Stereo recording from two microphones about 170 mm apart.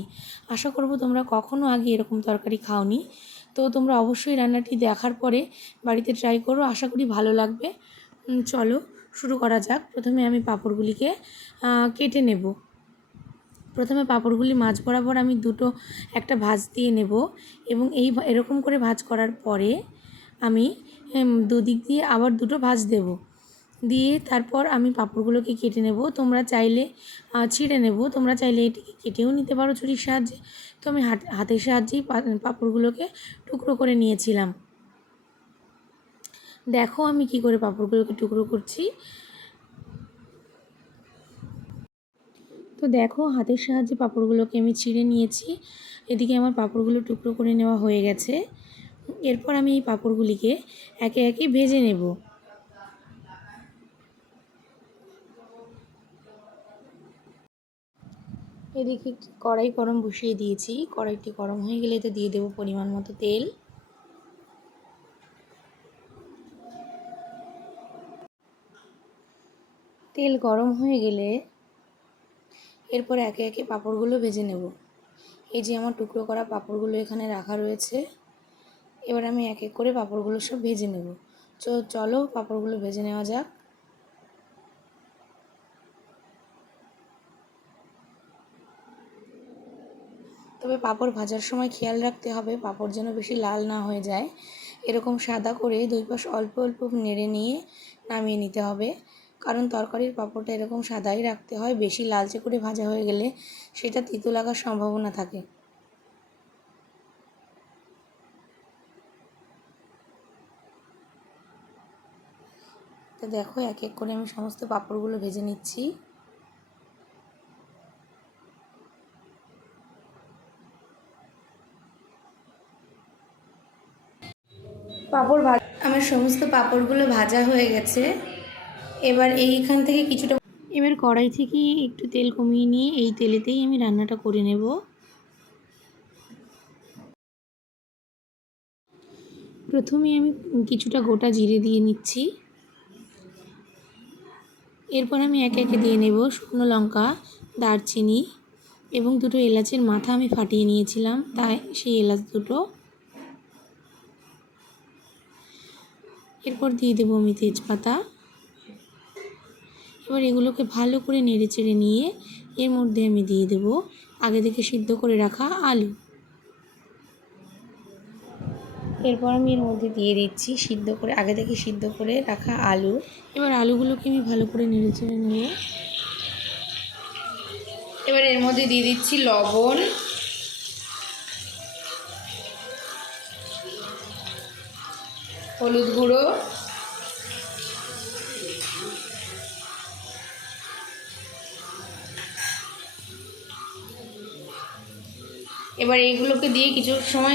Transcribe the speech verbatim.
আশা করব তোমরা কখনো আগে এরকম তরকারি খাওনি। তো তোমরা অবশ্যই রান্নাটি দেখার পরে বাড়িতে ট্রাই করো, আশা করি ভালো লাগবে। চলো শুরু করা যাক। প্রথমে আমি পাঁপড়গুলিকে কেটে নেব। প্রথমে পাঁপড়গুলি মাছ বরাবর আমি দুটো একটা ভাঁজ দিয়ে নেব এবং এই এরকম করে ভাঁজ করার পরে আমি দুদিক দিয়ে আবার দুটো ভাঁজ দেব, দিয়ে তারপর আমি পাঁপড়গুলোকে কেটে নেব। তোমরা চাইলে ছিঁড়ে নেব, তোমরা চাইলে এটিকে কেটেও নিতে পারো ছুরির সাহায্যে। তো আমি হাতের সাহায্যেই পাঁপড়গুলোকে টুকরো করে নিয়েছিলাম। দেখো আমি কি করে পাঁপড়গুলোকে টুকরো করছি। তো দেখো হাতের সাহায্যে পাঁপড়গুলোকে আমি ছিঁড়ে নিয়েছি। এদিকে আমার পাঁপড়গুলো টুকরো করে নেওয়া হয়ে গেছে। এরপর আমি এই পাঁপড়গুলিকে একে একে ভেজে নেব। এদিকে কড়াই গরম বসিয়ে দিয়েছি। কড়াইটি গরম হয়ে গেলে তো দিয়ে দেব পরিমাণ মতো তেল। তেল গরম হয়ে গেলে এরপর একে একে পাঁপড়গুলো ভেজে নেব। এই যে আমার টুকরো করা পাঁপড়গুলো এখানে রাখা রয়েছে। এবার আমি এক এক করে পাঁপড়গুলো সব ভেজে নেব। তো চলো পাঁপড়গুলো ভেজে নেওয়া যাক। তবে পাঁপড় ভাজার সময় খেয়াল রাখতে হবে পাঁপড় যেন বেশি লাল না হয়ে যায়। এরকম সাদা করে দুই পাশ অল্প অল্প নেড়ে নিয়ে নামিয়ে নিতে হবে, কারণ তরকারির পাঁপড়টা এরকম সাদাই রাখতে হয়। বেশি লালচে করে ভাজা হয়ে গেলে সেটা তিতো লাগার সম্ভাবনা থাকে। তো দেখো এক এক করে আমি সমস্ত পাঁপড়গুলো ভেজে নিচ্ছি। পাঁপড় ভাজা আমার সমস্ত পাঁপড়গুলো ভাজা হয়ে গেছে। এবার এইখান থেকে কিছুটা এবার কড়াই থেকে একটু তেল কমিয়ে নিয়ে এই তেলেতেই আমি রান্নাটা করে নেব। প্রথমে আমি কিছুটা গোটা জিরে দিয়ে নিচ্ছি। এরপর আমি একে একে দিয়ে নেব শুকনো লঙ্কা, দারচিনি এবং দুটো এলাচের মাথা আমি ফাটিয়ে নিয়েছিলাম, তাই সেই এলাচ দুটো। এরপর দিয়ে দেবো আমি তেজপাতা। এবার এগুলোকে ভালো করে নেড়ে চেড়ে নিয়ে এর মধ্যে আমি দিয়ে দেব আগে থেকে সিদ্ধ করে রাখা আলু। এরপর আমি এর মধ্যে দিয়ে দিচ্ছি সিদ্ধ করে আগে থেকে সিদ্ধ করে রাখা আলু। এবার আলুগুলোকে আমি ভালো করে নেড়ে চেড়ে নিয়ে এবার এর মধ্যে দিয়ে দিচ্ছি লবণ, হলুদ গুঁড়ো, এবার এইগুলোকে দিয়ে কিছু সময়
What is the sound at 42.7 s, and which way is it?
Speech, 30° left (ahead or behind).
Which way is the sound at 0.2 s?
35° left (ahead or behind).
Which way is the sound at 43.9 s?
30° left (ahead or behind).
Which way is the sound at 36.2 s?
30° left (ahead or behind).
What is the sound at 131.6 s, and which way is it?
Speech, 40° left (ahead or behind).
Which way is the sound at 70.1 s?
30° left (ahead or behind).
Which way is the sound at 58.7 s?
25° left (ahead or behind).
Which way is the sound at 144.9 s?
35° left (ahead or behind).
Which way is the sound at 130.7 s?
50° left (ahead or behind).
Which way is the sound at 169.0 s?
35° left (ahead or behind).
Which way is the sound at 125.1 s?
20° left (ahead or behind).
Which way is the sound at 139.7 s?
35° left (ahead or behind).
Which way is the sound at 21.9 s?
35° left (ahead or behind).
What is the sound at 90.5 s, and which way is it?
Speech, 20° left (ahead or behind).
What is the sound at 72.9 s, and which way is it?
A woman's voice, 25° left (ahead or behind).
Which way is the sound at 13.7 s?
35° left (ahead or behind).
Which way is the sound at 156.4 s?
35° left (ahead or behind).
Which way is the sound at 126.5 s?
45° left (ahead or behind).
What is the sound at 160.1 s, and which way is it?
A woman's voice, 35° left (ahead or behind).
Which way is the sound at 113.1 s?
20° left (ahead or behind).